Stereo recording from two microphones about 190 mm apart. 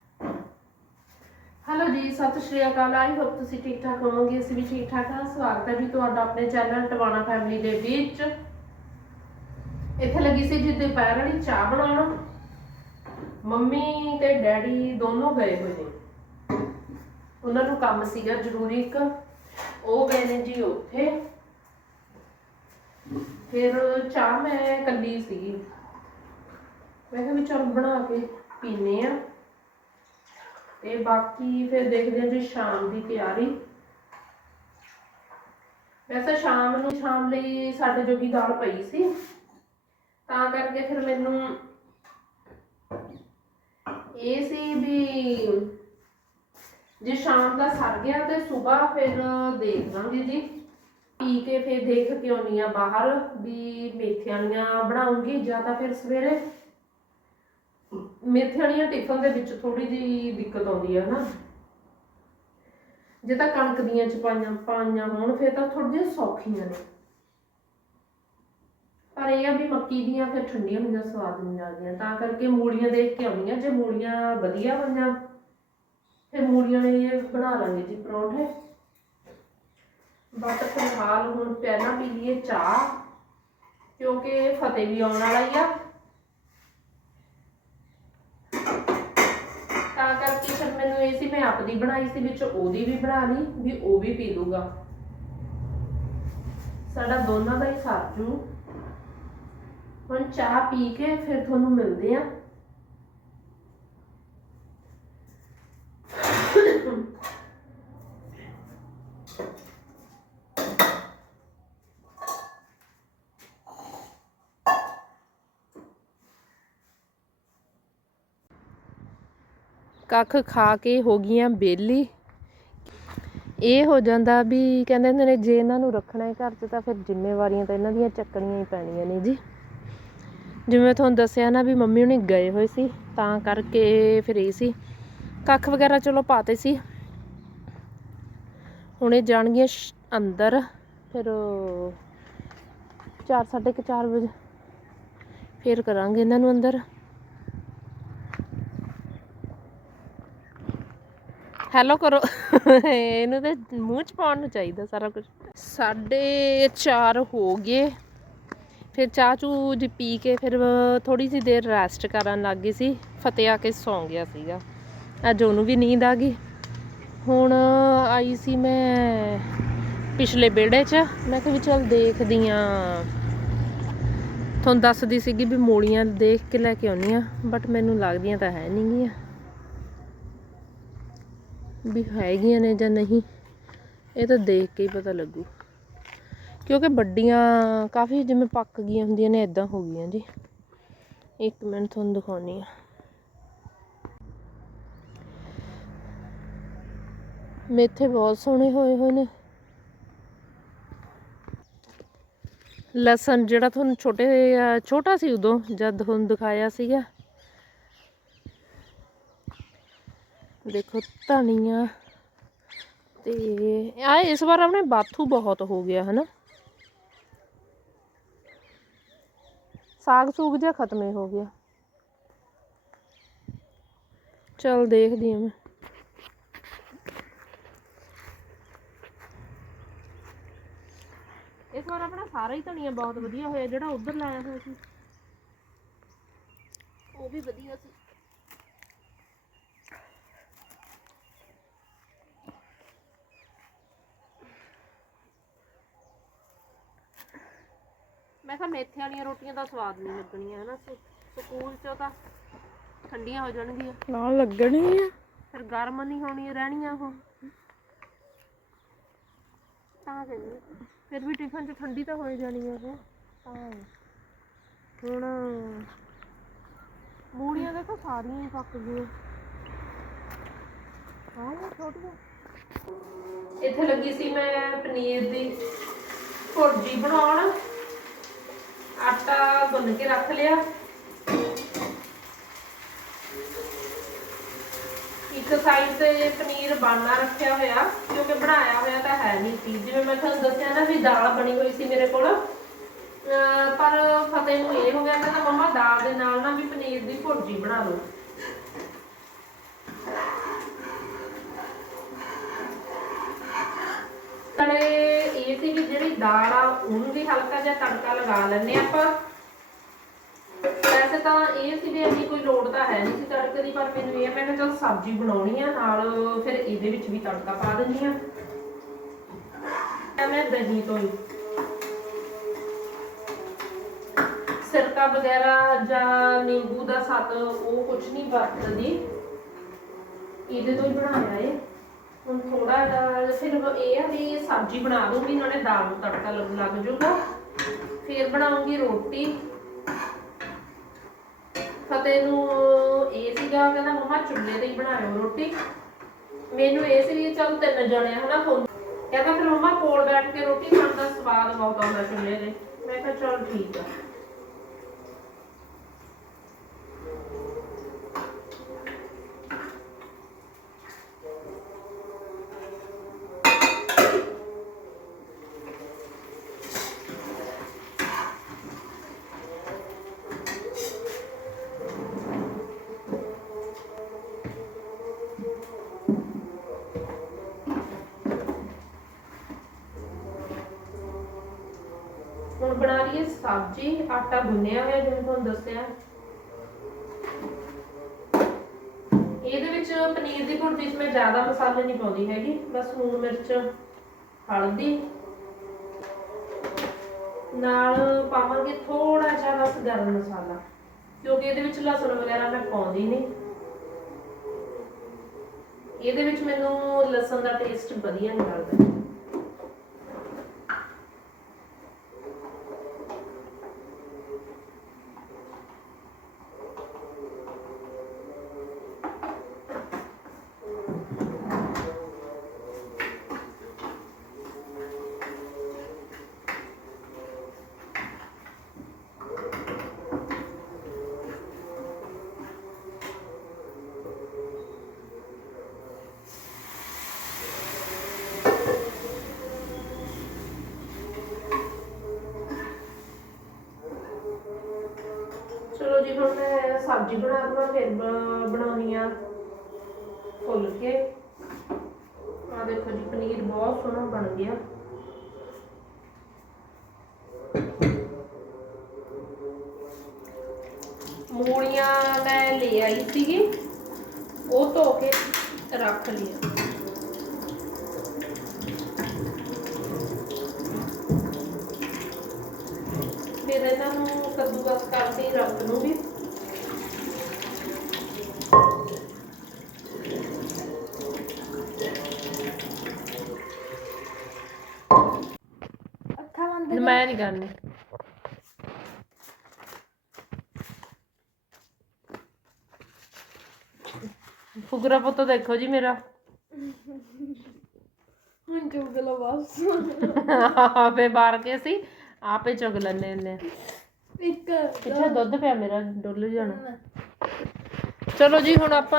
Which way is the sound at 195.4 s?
5° left (ahead or behind).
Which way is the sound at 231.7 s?
Centre (ahead or behind).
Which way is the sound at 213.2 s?
Centre (ahead or behind).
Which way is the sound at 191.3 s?
5° left (ahead or behind).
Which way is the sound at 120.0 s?
5° left (ahead or behind).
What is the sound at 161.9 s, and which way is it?
Speech, centre (ahead or behind).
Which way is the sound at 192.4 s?
5° left (ahead or behind).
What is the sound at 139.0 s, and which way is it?
A woman's voice, 5° left (ahead or behind).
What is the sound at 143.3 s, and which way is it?
Speech, 10° right (ahead or behind).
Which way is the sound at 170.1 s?
Centre (ahead or behind).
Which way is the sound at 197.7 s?
20° left (ahead or behind).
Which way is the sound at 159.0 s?
10° left (ahead or behind).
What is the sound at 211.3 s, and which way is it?
Speech, 10° left (ahead or behind).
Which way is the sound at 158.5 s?
Centre (ahead or behind).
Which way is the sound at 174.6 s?
5° left (ahead or behind).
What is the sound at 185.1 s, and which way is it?
Speech, 10° left (ahead or behind).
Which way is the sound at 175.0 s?
10° left (ahead or behind).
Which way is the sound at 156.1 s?
5° right (ahead or behind).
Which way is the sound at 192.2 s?
30° left (ahead or behind).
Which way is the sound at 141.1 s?
10° right (ahead or behind).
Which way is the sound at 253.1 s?
5° left (ahead or behind).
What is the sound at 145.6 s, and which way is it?
Speech, 5° left (ahead or behind).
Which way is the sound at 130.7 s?
Centre (ahead or behind).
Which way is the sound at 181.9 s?
10° left (ahead or behind).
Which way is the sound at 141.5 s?
5° left (ahead or behind).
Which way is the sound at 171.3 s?
20° left (ahead or behind).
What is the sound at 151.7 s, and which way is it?
A woman's voice, 5° left (ahead or behind).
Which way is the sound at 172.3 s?
Centre (ahead or behind).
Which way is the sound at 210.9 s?
25° left (ahead or behind).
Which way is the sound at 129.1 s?
5° right (ahead or behind).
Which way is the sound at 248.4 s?
20° left (ahead or behind).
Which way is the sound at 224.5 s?
5° left (ahead or behind).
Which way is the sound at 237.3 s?
5° left (ahead or behind).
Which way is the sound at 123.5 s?
Centre (ahead or behind).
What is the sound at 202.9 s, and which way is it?
Speech, 5° left (ahead or behind).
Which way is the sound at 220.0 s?
15° right (ahead or behind).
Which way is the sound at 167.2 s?
15° left (ahead or behind).